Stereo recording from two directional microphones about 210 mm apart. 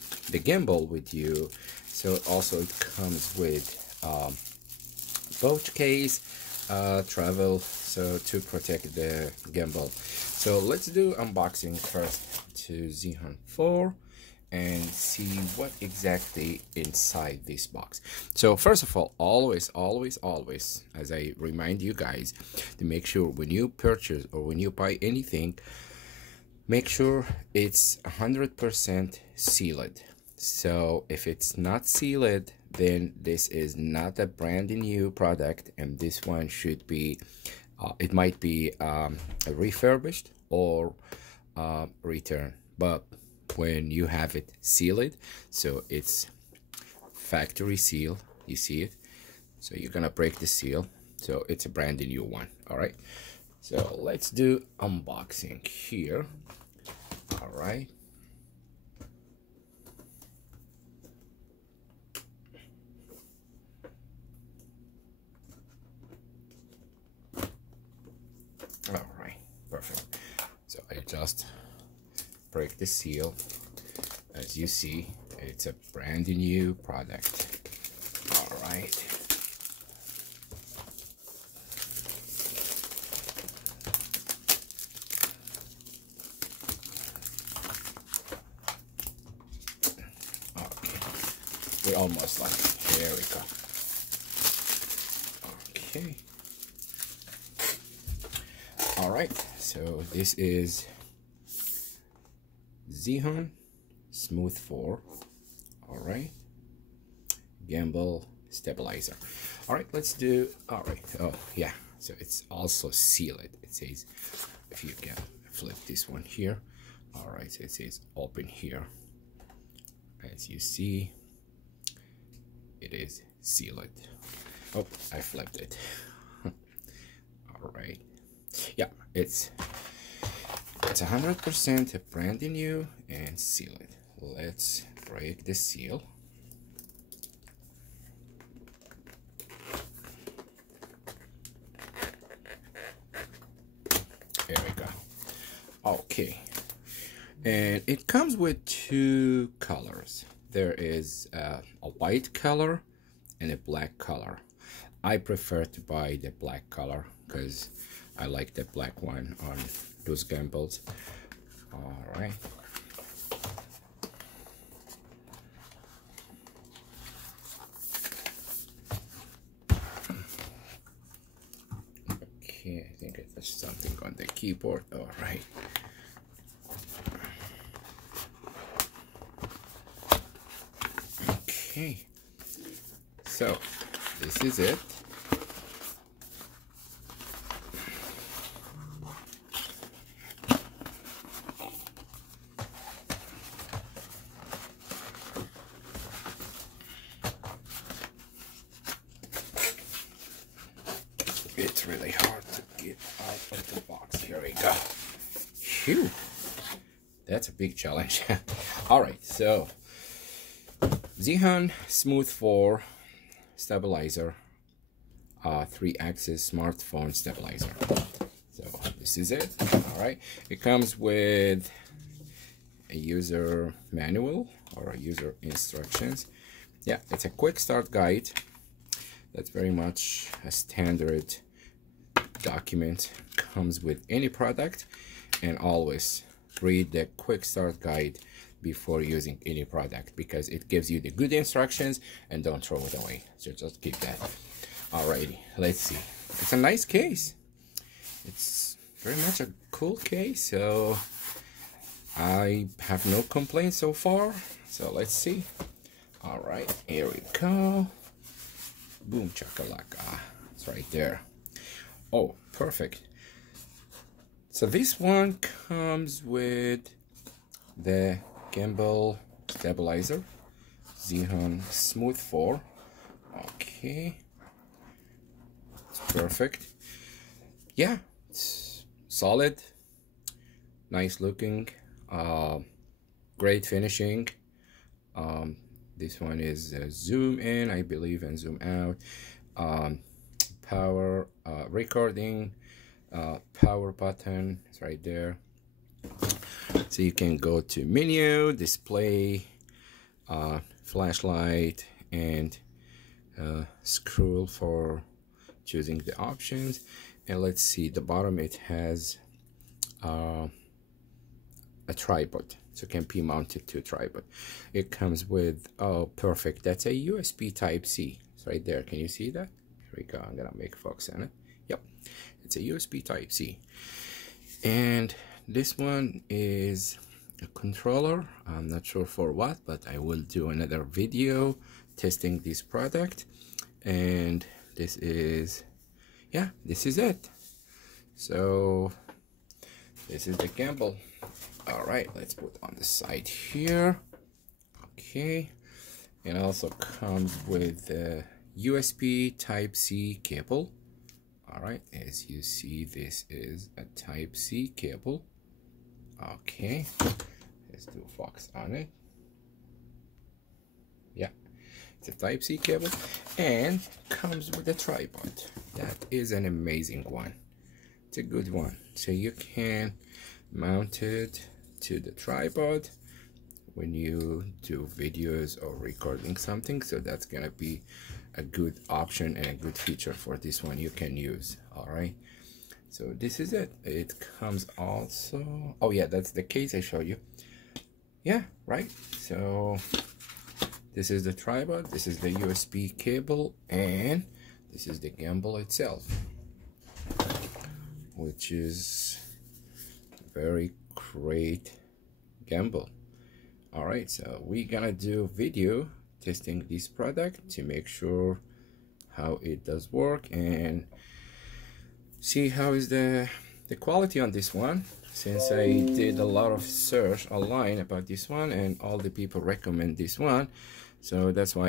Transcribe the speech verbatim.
the gimbal with you. So also it comes with um, pouch case, uh, travel, so to protect the gimbal. So let's do unboxing first to Z-Hunt four and see what exactly inside this box. So first of all, always always always as I remind you guys to make sure when you purchase or when you buy anything, make sure it's one hundred percent sealed. So if it's not sealed, then this is not a brand new product, and this one should be uh, it might be um, refurbished or uh, returned. But when you have it sealed, so it's factory seal, you see it, so you're gonna break the seal, so it's a brand new one. All right, so let's do unboxing here. All right, all right, perfect. So I just break the seal. As you see, it's a brand new product. All right, okay, we're almost like, here we go. Okay, all right, so this is Z-Hunt Smooth four. All right, gimbal stabilizer. All right, let's do, all right, oh yeah, so it's also sealed. It says, if you can flip this one here, all right, so it says open here. As you see, it is sealed. Oh, I flipped it. All right, yeah, it's it's one hundred percent brand new and sealed. Let's break the seal. There we go. Okay, and it comes with two colors. There is uh, a white color and a black color. I prefer to buy the black color because I like the black one on those gimbals. All right. Okay, I think there's something on the keyboard. All right. Okay. So this is it. It's really hard to get out of the box. Here we go. Phew. That's a big challenge. All right, so Z-Hunt Smooth four stabilizer uh, three-axis smartphone stabilizer. So this is it. All right, it comes with a user manual or a user instructions. Yeah, it's a quick start guide. That's very much a standard document, comes with any product, and always read the quick start guide before using any product, because it gives you the good instructions, and don't throw it away. So just keep that. Alrighty, let's see. It's a nice case. It's very much a cool case, so I have no complaints so far. So let's see. All right, here we go. Boom chakalaka. It's right there. Oh, perfect. So this one comes with the gimbal stabilizer, Zhihon Smooth four. Okay, it's perfect. Yeah, it's solid, nice looking, uh, great finishing. Um, this one is uh, zoom in, I believe, and zoom out. Um, power uh, recording, uh, power button is right there. So you can go to menu, display, uh, flashlight, and uh, scroll for choosing the options. And let's see, the bottom it has uh, a tripod, so it can be mounted to a tripod. It comes with, oh perfect, that's a U S B type C. It's right there, can you see that? Here we go, I'm gonna make focus on it. Yep, it's a U S B type C. And this one is a controller. I'm not sure for what, but I will do another video testing this product. And this is, yeah, this is it. So this is the gimbal. All right, let's put on the side here. Okay, and also comes with the U S B type C cable. All right, as you see, this is a type C cable. Okay, let's do focus on it. Yeah, it's a type C cable and comes with a tripod. That is an amazing one. It's a good one. So you can mount it to the tripod when you do videos or recording something. So that's gonna be a good option and a good feature for this one you can use. All right, so this is it. It comes also, oh yeah, that's the case I showed you. Yeah, right. So this is the tripod, this is the U S B cable, and this is the gimbal itself, which is very great gimbal. All right, so we're gonna do video testing this product to make sure how it does work and see how is the the quality on this one, since I did a lot of search online about this one and all the people recommend this one. So that's why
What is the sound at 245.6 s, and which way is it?
Speech, 55° left (ahead or behind).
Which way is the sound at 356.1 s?
40° left (ahead or behind).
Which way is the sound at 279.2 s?
50° left (ahead or behind).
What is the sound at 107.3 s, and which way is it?
Speech, 35° left (ahead or behind).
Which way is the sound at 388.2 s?
55° left (ahead or behind).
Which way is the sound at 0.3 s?
50° left (ahead or behind).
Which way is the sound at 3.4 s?
50° left (ahead or behind).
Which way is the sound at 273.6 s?
50° left (ahead or behind).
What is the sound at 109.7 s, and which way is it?
Speech, 55° left (ahead or behind).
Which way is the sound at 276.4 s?
50° left (ahead or behind).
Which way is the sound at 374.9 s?
50° left (ahead or behind).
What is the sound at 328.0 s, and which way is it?
Speech, 45° left (ahead or behind).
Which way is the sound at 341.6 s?
55° left (ahead or behind).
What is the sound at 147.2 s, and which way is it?
Speech, 50° left (ahead or behind).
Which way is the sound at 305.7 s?
50° left (ahead or behind).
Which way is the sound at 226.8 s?
55° left (ahead or behind).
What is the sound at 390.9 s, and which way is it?
Speech, 55° left (ahead or behind).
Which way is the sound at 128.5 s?
40° left (ahead or behind).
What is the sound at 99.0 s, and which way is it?
Speech, 55° left (ahead or behind).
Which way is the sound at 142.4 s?
10° right (ahead or behind).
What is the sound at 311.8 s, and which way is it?
Speech, 45° left (ahead or behind).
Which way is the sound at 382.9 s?
55° left (ahead or behind).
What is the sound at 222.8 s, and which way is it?
Speech, 55° left (ahead or behind).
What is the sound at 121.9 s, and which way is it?
Squish, 40° left (ahead or behind).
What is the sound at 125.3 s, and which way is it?
Speech, 45° left (ahead or behind).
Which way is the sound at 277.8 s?
50° left (ahead or behind).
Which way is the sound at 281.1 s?
50° left (ahead or behind).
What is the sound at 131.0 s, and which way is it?
Speech, 50° left (ahead or behind).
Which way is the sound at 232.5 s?
50° left (ahead or behind).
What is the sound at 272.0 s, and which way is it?
Speech, 50° left (ahead or behind).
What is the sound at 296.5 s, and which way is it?
Speech, 50° left (ahead or behind).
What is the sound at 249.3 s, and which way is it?
Speech, 50° left (ahead or behind).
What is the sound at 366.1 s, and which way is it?
Speech, 50° left (ahead or behind).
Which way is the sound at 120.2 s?
40° left (ahead or behind).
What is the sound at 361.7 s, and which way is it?
Speech, 40° left (ahead or behind).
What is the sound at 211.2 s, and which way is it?
Speech, 50° left (ahead or behind).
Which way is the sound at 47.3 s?
50° left (ahead or behind).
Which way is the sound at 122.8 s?
40° left (ahead or behind).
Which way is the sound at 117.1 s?
40° left (ahead or behind).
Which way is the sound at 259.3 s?
50° left (ahead or behind).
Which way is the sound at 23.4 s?
50° left (ahead or behind).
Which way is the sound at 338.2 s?
50° left (ahead or behind).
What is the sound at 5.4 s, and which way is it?
Speech, 50° left (ahead or behind).